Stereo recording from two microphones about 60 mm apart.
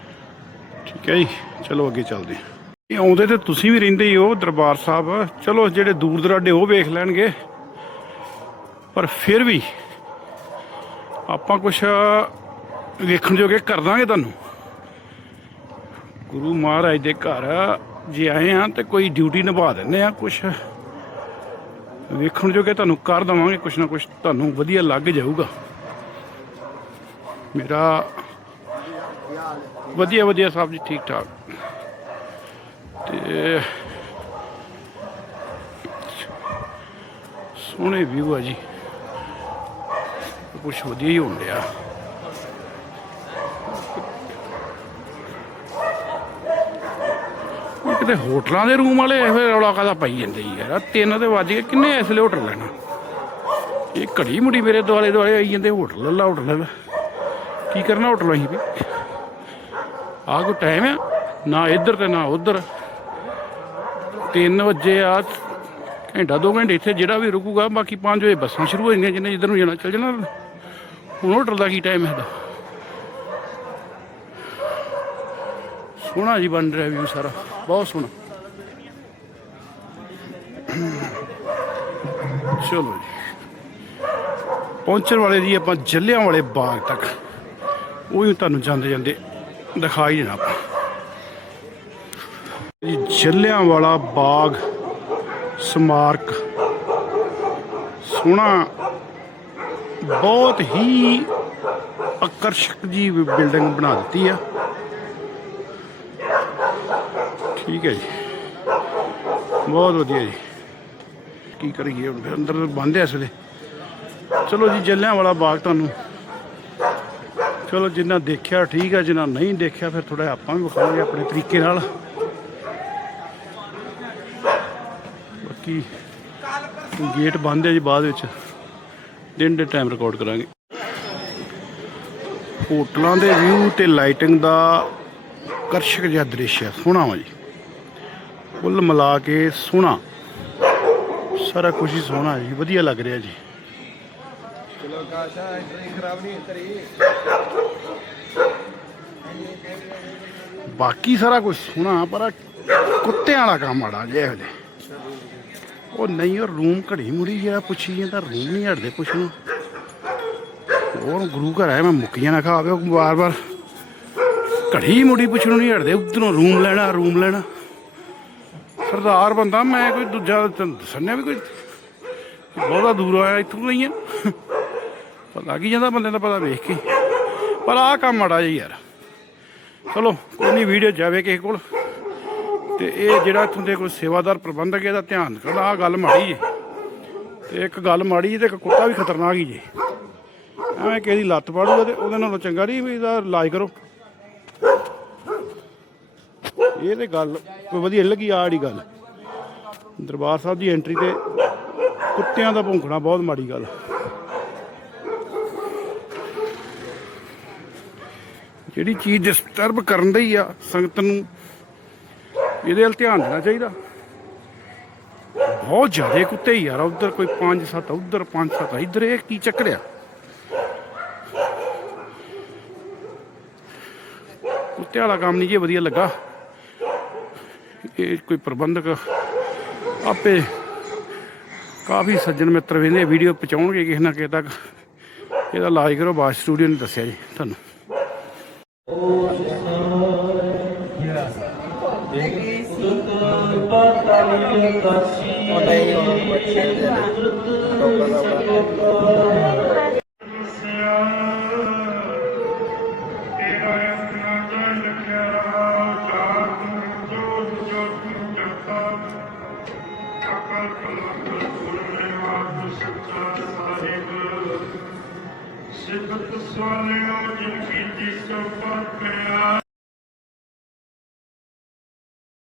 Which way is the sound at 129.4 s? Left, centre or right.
Left.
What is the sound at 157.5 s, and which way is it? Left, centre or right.
A man's voice, centre.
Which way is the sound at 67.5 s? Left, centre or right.
Centre.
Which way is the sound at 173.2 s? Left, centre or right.
Left.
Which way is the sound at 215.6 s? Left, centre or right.
Left.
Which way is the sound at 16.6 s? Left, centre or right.
Centre.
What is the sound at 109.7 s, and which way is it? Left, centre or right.
Speech, left.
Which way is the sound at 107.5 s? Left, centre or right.
Left.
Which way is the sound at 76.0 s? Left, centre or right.
Left.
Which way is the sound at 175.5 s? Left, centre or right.
Left.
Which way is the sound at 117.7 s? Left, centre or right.
Left.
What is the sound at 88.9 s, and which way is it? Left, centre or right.
A man's voice, left.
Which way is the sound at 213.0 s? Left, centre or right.
Left.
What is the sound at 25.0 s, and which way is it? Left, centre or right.
A man's voice, left.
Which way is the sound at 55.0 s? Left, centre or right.
Left.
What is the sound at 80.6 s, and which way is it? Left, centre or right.
Music, left.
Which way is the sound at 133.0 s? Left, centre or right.
Left.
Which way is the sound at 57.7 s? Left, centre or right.
Left.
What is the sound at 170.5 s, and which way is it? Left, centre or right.
Speech, centre.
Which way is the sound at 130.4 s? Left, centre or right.
Centre.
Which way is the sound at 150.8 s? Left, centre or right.
Left.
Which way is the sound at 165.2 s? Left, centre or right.
Left.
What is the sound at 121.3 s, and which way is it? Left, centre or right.
A man's voice, left.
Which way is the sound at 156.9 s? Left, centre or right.
Left.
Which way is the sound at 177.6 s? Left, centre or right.
Left.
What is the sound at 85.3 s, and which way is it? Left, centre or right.
A man's voice, left.